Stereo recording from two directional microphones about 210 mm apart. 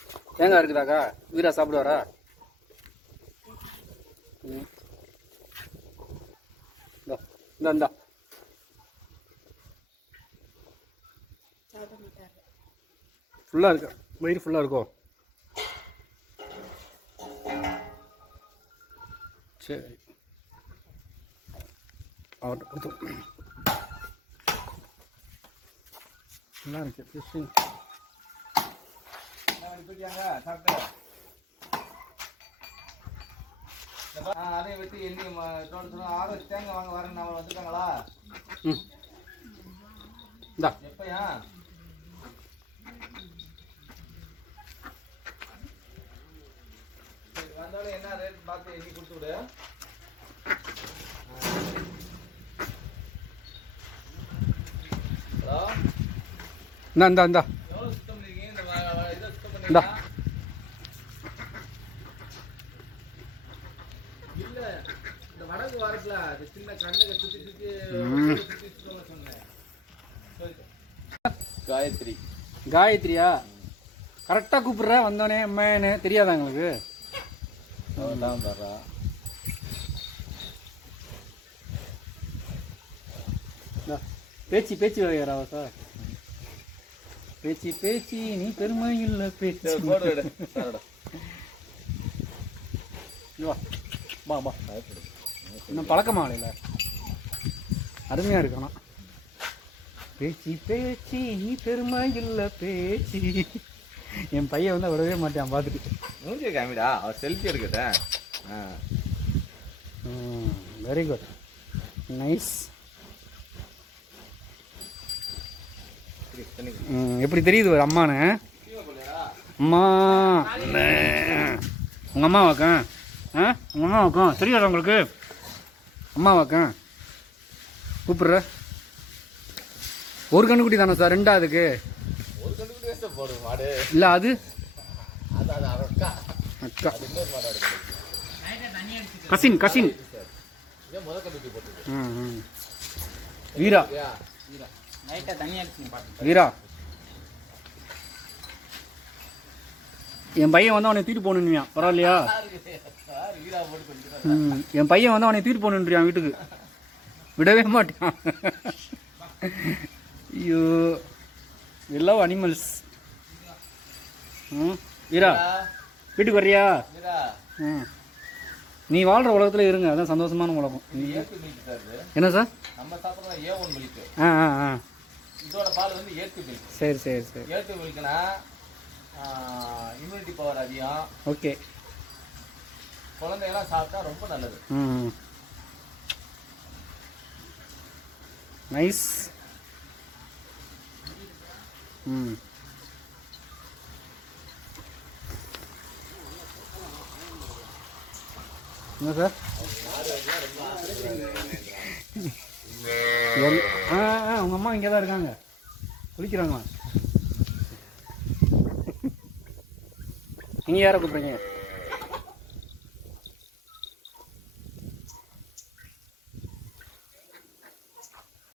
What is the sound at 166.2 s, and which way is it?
A man's voice, 5° right (ahead or behind).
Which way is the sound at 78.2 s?
20° left (ahead or behind).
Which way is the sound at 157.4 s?
5° left (ahead or behind).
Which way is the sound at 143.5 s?
Centre (ahead or behind).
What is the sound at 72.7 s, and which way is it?
Speech, 15° left (ahead or behind).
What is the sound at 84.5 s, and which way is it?
Speech, centre (ahead or behind).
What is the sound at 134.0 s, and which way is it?
A man's voice, 5° left (ahead or behind).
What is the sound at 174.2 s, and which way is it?
A man's voice, 10° left (ahead or behind).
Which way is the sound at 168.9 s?
Centre (ahead or behind).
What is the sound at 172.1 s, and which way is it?
A man's voice, 5° left (ahead or behind).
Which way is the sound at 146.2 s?
Centre (ahead or behind).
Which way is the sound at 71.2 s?
15° left (ahead or behind).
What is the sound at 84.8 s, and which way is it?
Speech, 15° left (ahead or behind).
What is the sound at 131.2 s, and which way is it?
Speech, 15° left (ahead or behind).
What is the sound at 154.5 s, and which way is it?
Speech, 5° right (ahead or behind).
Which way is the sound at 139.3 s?
5° left (ahead or behind).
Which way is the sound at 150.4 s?
Centre (ahead or behind).